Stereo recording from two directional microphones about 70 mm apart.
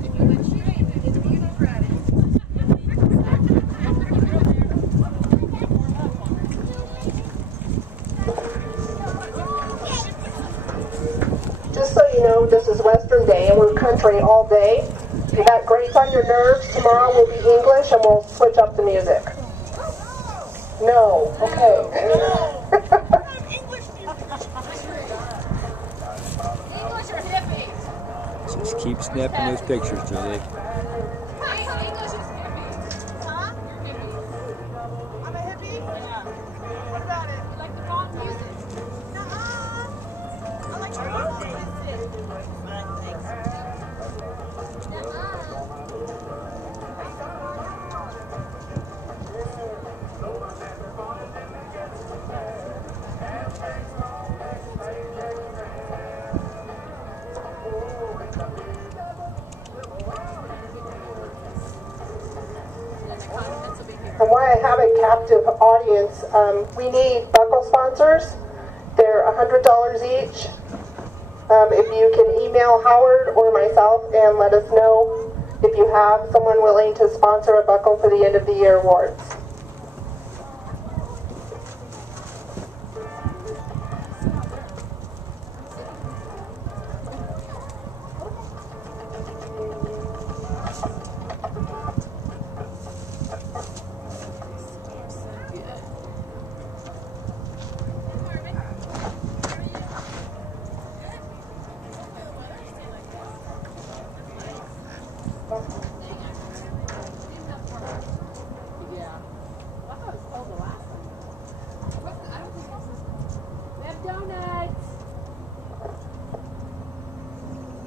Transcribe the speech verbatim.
Just so you know, this is Western Day and we're country all day. If you got grates on your nerves, tomorrow will be English and we'll switch up the music. No, okay. Just keep snapping those pictures, Julie. Hey, English is hippies. Huh? You're hippie. I'm a hippie? Yeah. What about it? You like the wrong music. Nuh-uh. I like the wrong music. And why I have a captive audience, um, we need buckle sponsors. They're one hundred dollars each. Um, if you can email Howard or myself and let us know if you have someone willing to sponsor a buckle for the end of the year awards. Donuts.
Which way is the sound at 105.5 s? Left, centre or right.
Right.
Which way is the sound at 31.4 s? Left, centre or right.
Right.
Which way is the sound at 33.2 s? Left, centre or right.
Right.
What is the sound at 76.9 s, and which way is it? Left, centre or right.
A woman's voice, centre.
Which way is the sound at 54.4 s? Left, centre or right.
Right.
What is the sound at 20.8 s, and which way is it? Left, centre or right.
Speech, right.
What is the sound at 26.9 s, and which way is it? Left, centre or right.
Vehicle, right.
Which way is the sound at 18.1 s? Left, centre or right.
Right.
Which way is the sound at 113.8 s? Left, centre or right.
Right.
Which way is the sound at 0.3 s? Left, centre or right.
Right.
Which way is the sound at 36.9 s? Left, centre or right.
Right.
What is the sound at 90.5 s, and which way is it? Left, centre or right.
Chicken, right.